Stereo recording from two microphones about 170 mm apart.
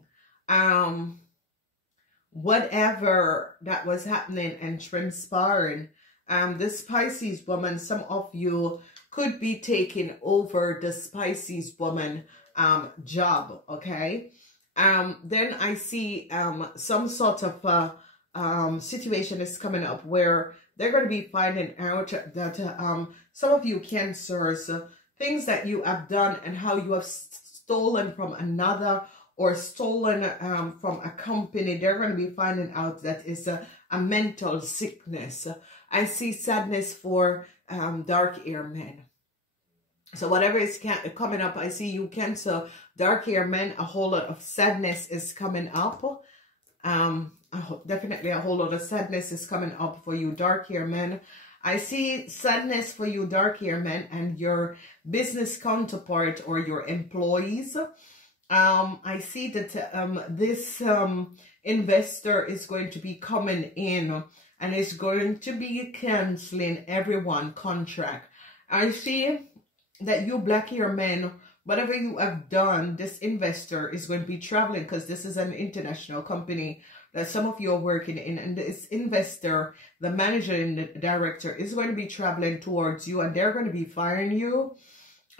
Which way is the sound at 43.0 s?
40° left (ahead or behind).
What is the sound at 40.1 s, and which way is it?
Speech, 45° left (ahead or behind).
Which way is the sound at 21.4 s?
45° left (ahead or behind).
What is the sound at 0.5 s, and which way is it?
Speech, 45° left (ahead or behind).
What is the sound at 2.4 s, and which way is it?
Speech, 45° left (ahead or behind).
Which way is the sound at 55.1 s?
50° left (ahead or behind).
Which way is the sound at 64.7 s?
45° left (ahead or behind).